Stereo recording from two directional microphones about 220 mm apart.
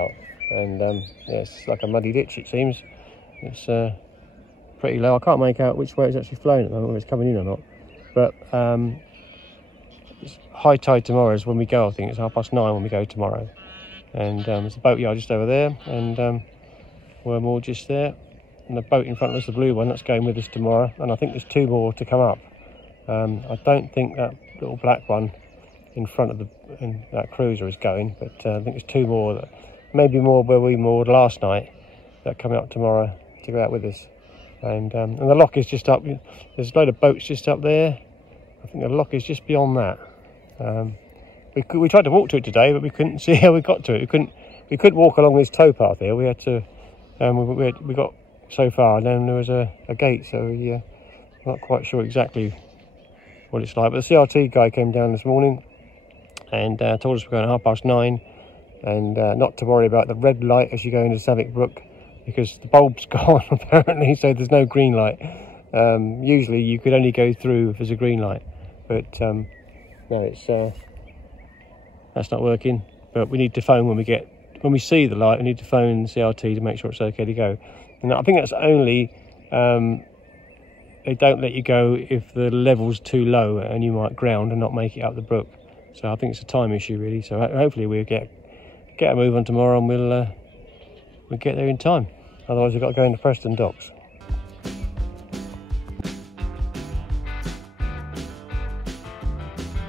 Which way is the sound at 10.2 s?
5° right (ahead or behind).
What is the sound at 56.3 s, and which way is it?
Speech, centre (ahead or behind).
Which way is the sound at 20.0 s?
10° left (ahead or behind).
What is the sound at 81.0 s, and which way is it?
Speech, 5° left (ahead or behind).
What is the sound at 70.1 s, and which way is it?
Speech, 25° left (ahead or behind).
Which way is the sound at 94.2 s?
Centre (ahead or behind).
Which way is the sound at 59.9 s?
10° left (ahead or behind).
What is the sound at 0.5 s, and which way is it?
Speech, 20° left (ahead or behind).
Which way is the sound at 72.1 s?
5° right (ahead or behind).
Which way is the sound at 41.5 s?
15° left (ahead or behind).